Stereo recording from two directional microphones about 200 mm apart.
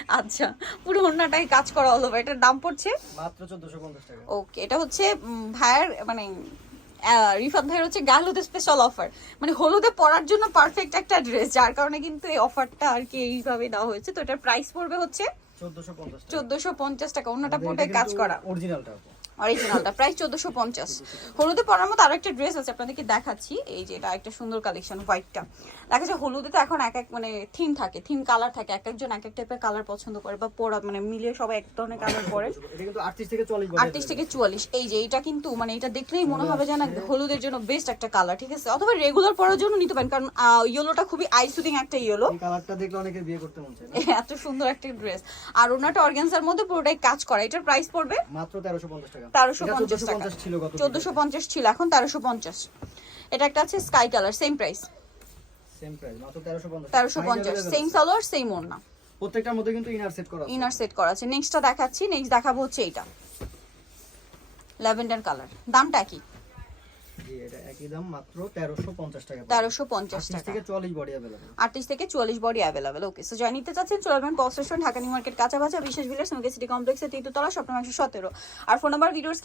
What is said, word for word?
আচ্ছা পুরো ওন্নাটাই কাজ করা হলো, এটার দাম পড়ছে মাত্র চোদ্দশো পঞ্চাশ টাকা। ওকে, এটা হচ্ছে ভাইয়ের মানে রিফাত ভাইয়ের হচ্ছে গায়ে হলুদের স্পেশাল অফার, মানে হলুদে পরার জন্য পারফেক্ট একটা ড্রেস, যার কারণে কিন্তু এই অফারটা আর কি এইভাবে দেওয়া হয়েছে। তো এটার প্রাইস পড়বে হচ্ছে চোদ্দশো পঞ্চাশ টাকা। ওন্নাটা পুরোটাই কাজ করা, অরিজিনালটা অরিজিনালটা প্রাইস চোদ্দশো পঞ্চাশ। হলুদে পরার মতো আরো একটা ড্রেস আছে আপনাদেরকে দেখাচ্ছি, এই যে এটা একটা সুন্দর কালেকশন হোয়াইটটা। দেখা যায় হলুদে তো এখন এক এক মানে থিম থাকে, থিম কালার থাকে, এক একজন এক এক টাইপের কালার পছন্দ করে বা পরা মানে মিলিয়ে সবাই এক ধরনের কালার পরে। এটা কিন্তু আটত্রিশ থেকে চুয়াল্লিশ আটত্রিশ থেকে চুয়াল্লিশ। এই যে এটা কিন্তু মানে এটা দেখলেই মনে হবে যেন হলুদের জন্য বেস্ট একটা কালার, ঠিক আছে? অথবা রেগুলার পরার জন্য নিতে পারেন, কারণ ইয়েলোটা খুবই আই সুদিং একটা ইয়েলো, এই কালারটা দেখলে অনেকে বিয়ে করতে মন চায়। এত সুন্দর একটা ড্রেস, আর ওনাটা অর্গানজার মধ্যে পুরোটাই কাজ করা। এটার প্রাইস পড়বে মাত্র তেরোশো পঞ্চাশ টাকা। তেরোশো পঞ্চাশ টাকা ছিল, গত চোদ্দশো পঞ্চাশ ছিল, এখন তেরোশো পঞ্চাশ। এটা একটা আছে sky colour, same price same price মাত্র তেরোশো পঞ্চাশ। তেরোশো পঞ্চাশ, সেম সালোয়ার সেম ওড়না, প্রত্যেকটার মধ্যে কিন্তু ইনার সেট করা আছে, ইনার সেট করা আছে। নেক্সটটা দেখাচ্ছি, নেক্সট দেখাবো হচ্ছে এটা ল্যাভেন্ডার কালার। দামটা কি? জি এটা একই দাম, মাত্র তেরোশো পঞ্চাশ টাকা। তেরোশো পঞ্চাশ টাকা, আটত্রিশ থেকে চুয়াল্লিশ বডি अवेलेबल, আটত্রিশ থেকে চুয়াল্লিশ বডি अवेलेबल। ওকে, সো যারা নিতে চাচ্ছেন চলে আসবেন call station, Dhaka new market, কাঁচাবাজার, বিশেষ ভিলেজ, সুমিকা সিটি কমপ্লেক্সের তৃতীয় তলা, শপ নম্বর একশো সতেরো। আর ফোন নাম্বার ভিডিওস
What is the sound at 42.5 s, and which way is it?
Speech, centre (ahead or behind).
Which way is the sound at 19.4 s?
15° left (ahead or behind).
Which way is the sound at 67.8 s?
Centre (ahead or behind).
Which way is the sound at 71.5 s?
15° left (ahead or behind).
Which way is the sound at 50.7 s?
15° left (ahead or behind).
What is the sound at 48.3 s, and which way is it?
A woman's voice, centre (ahead or behind).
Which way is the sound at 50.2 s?
Centre (ahead or behind).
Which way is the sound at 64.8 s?
15° left (ahead or behind).